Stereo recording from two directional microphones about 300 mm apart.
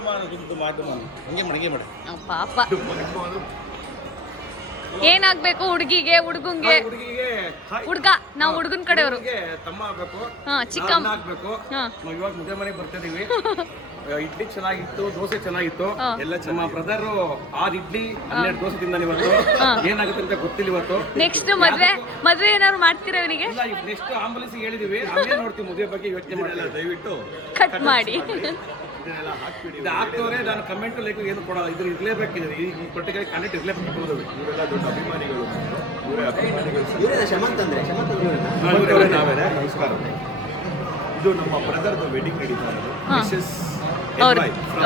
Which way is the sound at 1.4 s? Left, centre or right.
Left.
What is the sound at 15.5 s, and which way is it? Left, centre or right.
A woman's voice, centre.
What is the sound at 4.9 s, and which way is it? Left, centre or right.
A woman's voice, centre.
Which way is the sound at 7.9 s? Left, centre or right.
Centre.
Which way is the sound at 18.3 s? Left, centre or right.
Centre.